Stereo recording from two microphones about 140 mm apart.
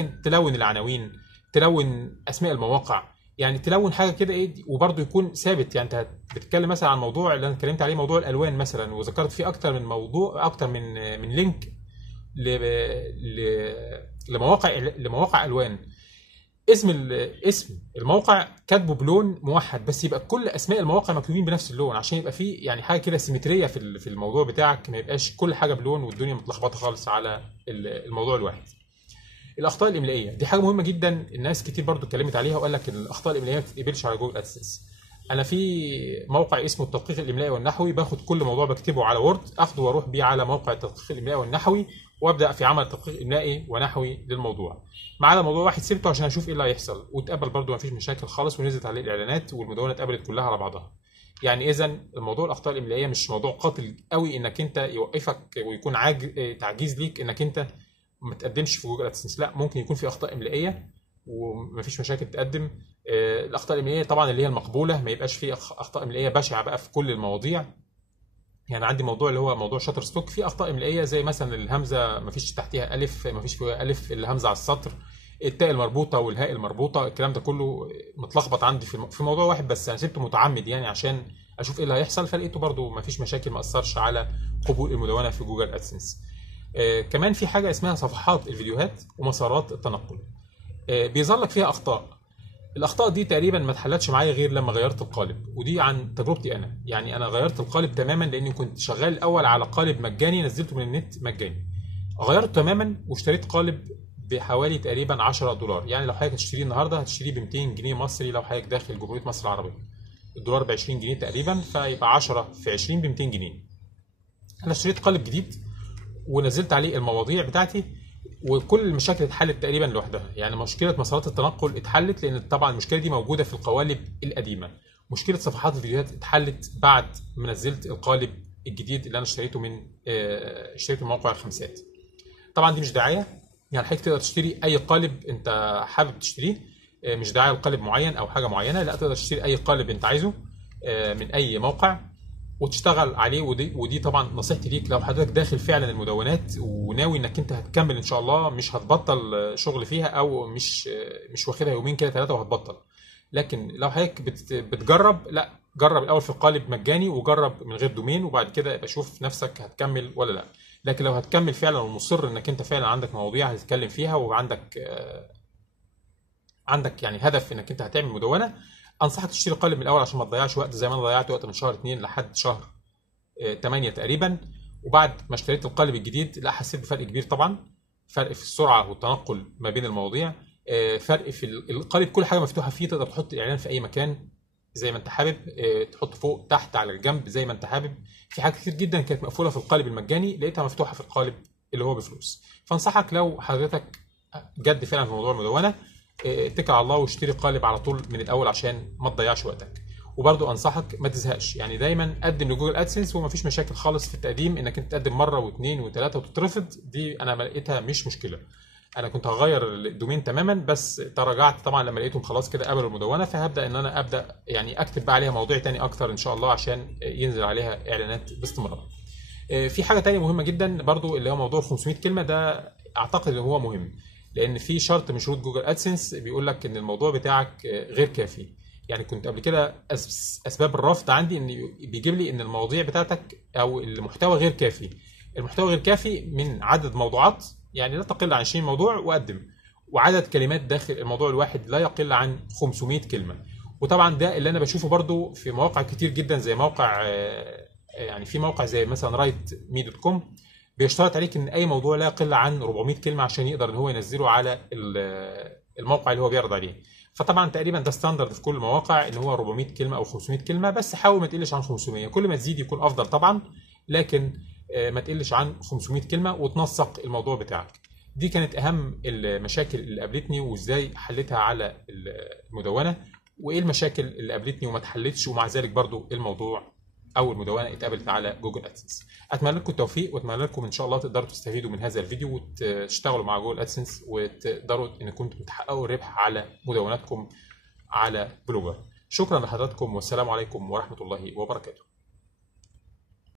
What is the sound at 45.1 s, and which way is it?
Speech, 30° right (ahead or behind).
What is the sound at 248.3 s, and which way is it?
Speech, 25° right (ahead or behind).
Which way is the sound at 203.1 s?
25° right (ahead or behind).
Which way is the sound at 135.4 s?
30° right (ahead or behind).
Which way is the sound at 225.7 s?
30° right (ahead or behind).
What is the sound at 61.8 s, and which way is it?
Speech, 30° right (ahead or behind).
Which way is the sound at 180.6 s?
30° right (ahead or behind).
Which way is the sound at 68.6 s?
35° right (ahead or behind).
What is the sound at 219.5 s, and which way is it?
Speech, 25° right (ahead or behind).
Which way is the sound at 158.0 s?
30° right (ahead or behind).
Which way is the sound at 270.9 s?
30° right (ahead or behind).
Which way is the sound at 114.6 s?
30° right (ahead or behind).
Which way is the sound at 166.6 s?
30° right (ahead or behind).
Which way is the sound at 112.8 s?
30° right (ahead or behind).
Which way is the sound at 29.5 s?
30° right (ahead or behind).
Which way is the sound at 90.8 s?
30° right (ahead or behind).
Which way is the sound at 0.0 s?
30° right (ahead or behind).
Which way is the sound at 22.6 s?
30° right (ahead or behind).